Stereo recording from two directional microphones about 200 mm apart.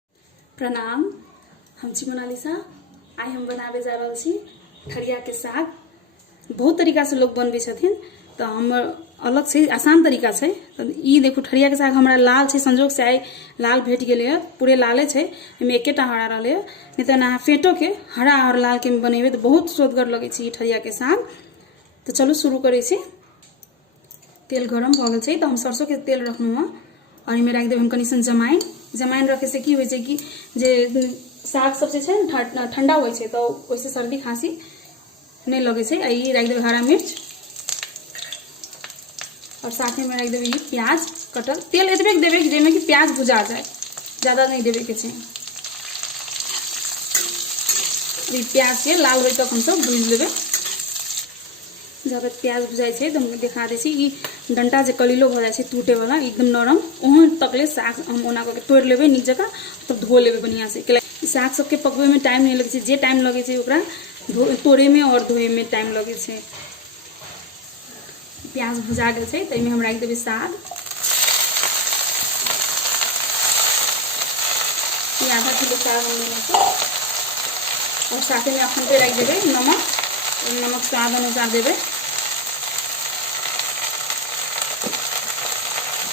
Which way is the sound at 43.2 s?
45° left (ahead or behind).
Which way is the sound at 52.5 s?
60° left (ahead or behind).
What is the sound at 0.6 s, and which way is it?
A woman's voice, 50° left (ahead or behind).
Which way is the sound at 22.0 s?
55° left (ahead or behind).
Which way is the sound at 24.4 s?
55° left (ahead or behind).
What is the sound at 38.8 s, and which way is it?
Frying, centre (ahead or behind).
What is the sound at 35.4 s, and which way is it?
Speech, 55° left (ahead or behind).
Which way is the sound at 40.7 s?
50° left (ahead or behind).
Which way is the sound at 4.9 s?
55° left (ahead or behind).